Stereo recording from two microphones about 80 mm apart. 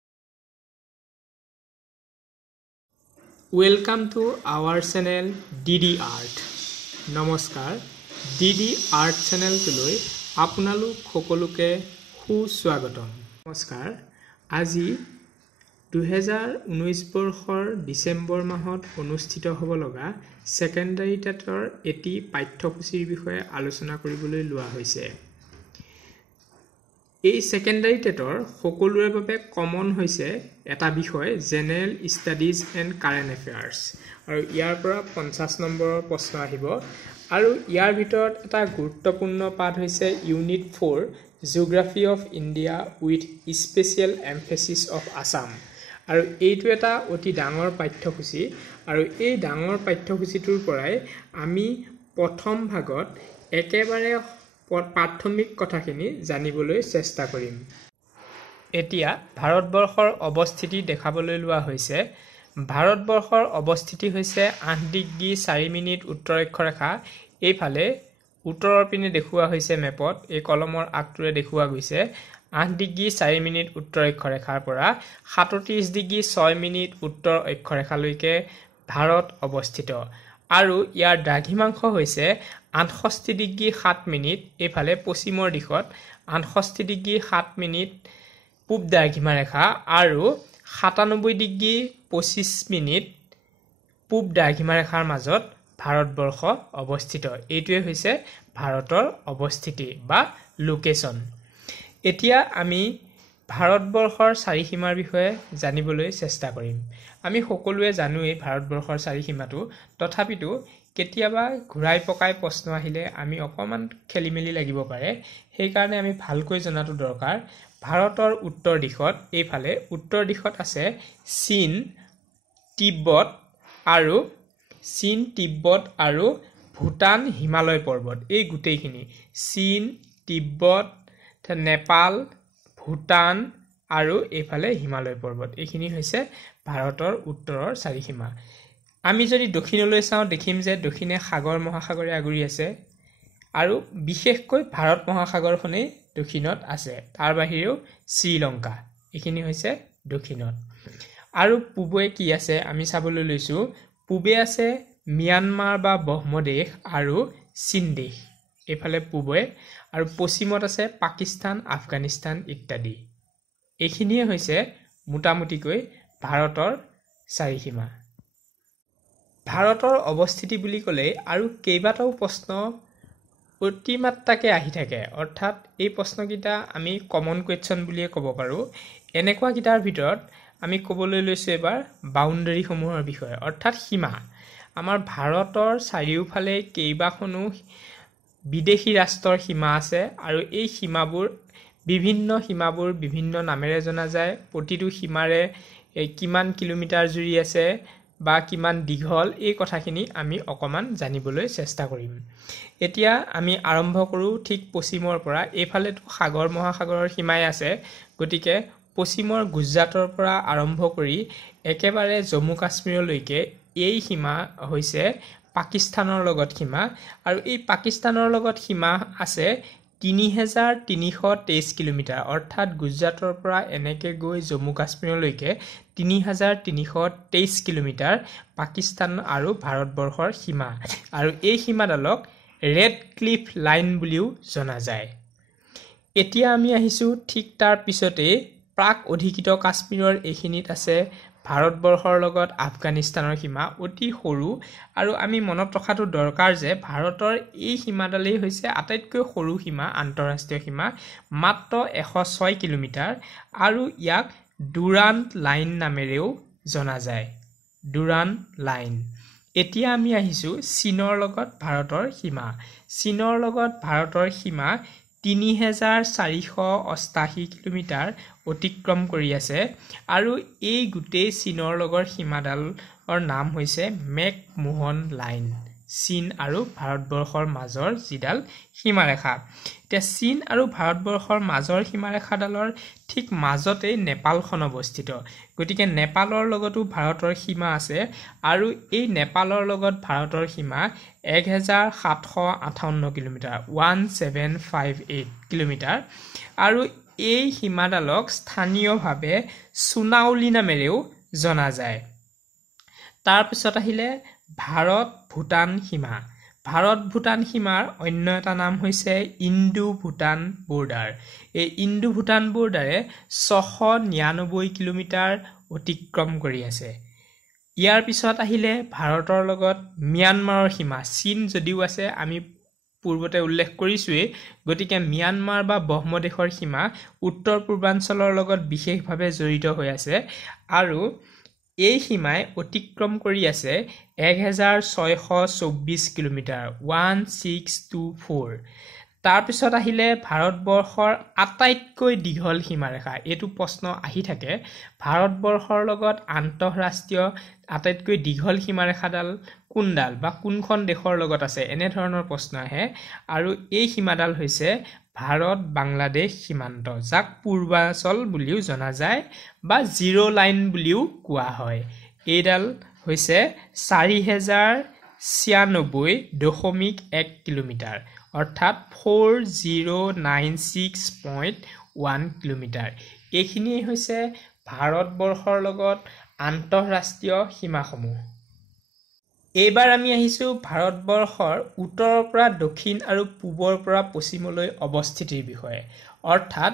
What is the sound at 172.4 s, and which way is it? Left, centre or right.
Speech, centre.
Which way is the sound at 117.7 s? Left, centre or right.
Right.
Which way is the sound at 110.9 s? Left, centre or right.
Right.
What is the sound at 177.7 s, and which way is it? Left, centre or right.
Speech, centre.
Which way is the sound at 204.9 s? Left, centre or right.
Right.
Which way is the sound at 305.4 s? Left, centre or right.
Centre.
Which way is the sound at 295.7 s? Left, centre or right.
Centre.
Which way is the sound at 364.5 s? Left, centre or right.
Centre.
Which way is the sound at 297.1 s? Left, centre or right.
Centre.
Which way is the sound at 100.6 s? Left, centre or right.
Right.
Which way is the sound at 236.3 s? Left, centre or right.
Right.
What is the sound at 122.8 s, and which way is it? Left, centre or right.
Speech, right.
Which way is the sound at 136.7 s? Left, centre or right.
Right.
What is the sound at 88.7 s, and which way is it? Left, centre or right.
Speech, right.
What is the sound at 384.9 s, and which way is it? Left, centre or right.
Speech, right.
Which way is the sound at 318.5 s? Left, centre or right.
Centre.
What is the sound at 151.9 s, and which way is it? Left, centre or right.
Speech, right.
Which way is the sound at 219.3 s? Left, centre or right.
Right.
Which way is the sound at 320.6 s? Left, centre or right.
Centre.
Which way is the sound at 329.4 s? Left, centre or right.
Centre.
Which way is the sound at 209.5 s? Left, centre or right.
Right.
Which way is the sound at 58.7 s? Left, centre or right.
Centre.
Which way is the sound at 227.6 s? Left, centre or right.
Right.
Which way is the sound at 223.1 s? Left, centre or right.
Right.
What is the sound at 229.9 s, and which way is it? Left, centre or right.
Speech, right.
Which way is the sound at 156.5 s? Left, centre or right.
Right.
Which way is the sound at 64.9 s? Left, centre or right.
Right.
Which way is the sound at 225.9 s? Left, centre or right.
Right.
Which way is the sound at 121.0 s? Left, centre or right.
Right.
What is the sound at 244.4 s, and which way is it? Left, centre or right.
Speech, right.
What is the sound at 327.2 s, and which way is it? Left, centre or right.
Speech, right.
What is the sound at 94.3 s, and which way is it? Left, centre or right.
Speech, right.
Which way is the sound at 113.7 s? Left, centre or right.
Right.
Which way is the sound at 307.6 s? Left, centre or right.
Right.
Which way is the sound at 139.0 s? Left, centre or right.
Right.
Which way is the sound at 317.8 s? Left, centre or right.
Centre.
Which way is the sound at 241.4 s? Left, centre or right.
Right.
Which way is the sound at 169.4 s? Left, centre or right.
Right.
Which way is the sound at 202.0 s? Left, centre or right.
Right.